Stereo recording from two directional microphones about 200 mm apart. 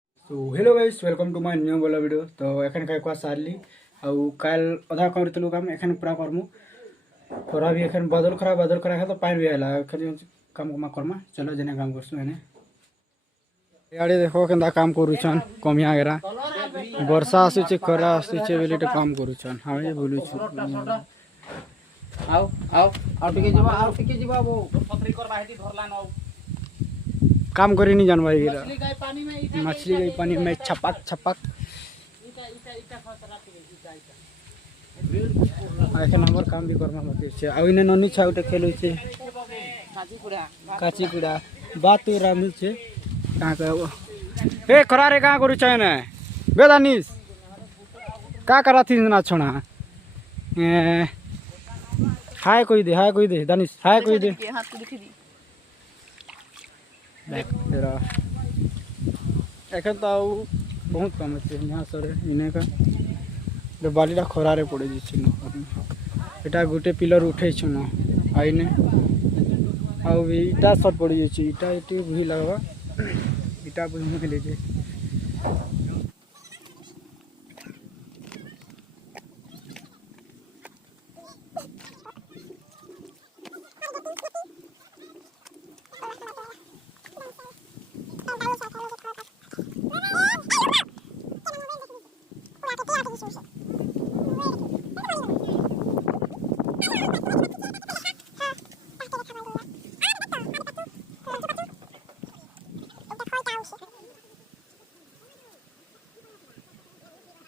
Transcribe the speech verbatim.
तो hello guys welcome to my new वाला video. तो एखन खाई खुआ सारली आउ काल अधा करतलु काम एखन पूरा करमु खरा भी एखन बदल खरा बदल खरा है तो पानी भी आला एखन काम कमा करमा चलो जने काम करसु एने याडे देखो केंदा काम करूछन कमिया गेरा वर्षा आसुचे खरा आसुचे बेलेटे काम करूछन हम बोलु छु आओ आओ आओ टिके जबा आओ टिके जबा वो पथरी करबा हेती धरला न काम करी नहीं जानवा मछली गई पानी में छपक छपक ऐसे नंबर काम भी करना मत छे आ इने ननी छाउटे खेलु छे काची कुड़ा काची कुड़ा बात रा मिल छे का कहबो ए खरा रे का करू छै ने बेदानिस का करा थी ना छोना ए हाय कोई दे हाय कोई दे दानिश हाय कोई दे हाथ को दिखी दी तेरा एखन तो बहुत कम है यहाँ सर इन्हें का जो बालीटा खरारे पड़े जाटा गोटे पिलर उठे छुन आईने आउ भी इटा सर्ट पड़ जाए इटा इटे बुही लगवा इटा बुही मिले जे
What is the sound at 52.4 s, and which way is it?
Speech, 10° left (ahead or behind).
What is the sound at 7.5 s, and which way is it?
Speech, 10° left (ahead or behind).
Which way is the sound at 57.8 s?
15° left (ahead or behind).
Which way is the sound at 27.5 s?
Centre (ahead or behind).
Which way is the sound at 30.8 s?
15° left (ahead or behind).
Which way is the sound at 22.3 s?
55° left (ahead or behind).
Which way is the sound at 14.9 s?
10° left (ahead or behind).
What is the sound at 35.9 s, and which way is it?
Speech, 20° left (ahead or behind).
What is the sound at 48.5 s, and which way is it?
Speech, 5° right (ahead or behind).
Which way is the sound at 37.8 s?
25° left (ahead or behind).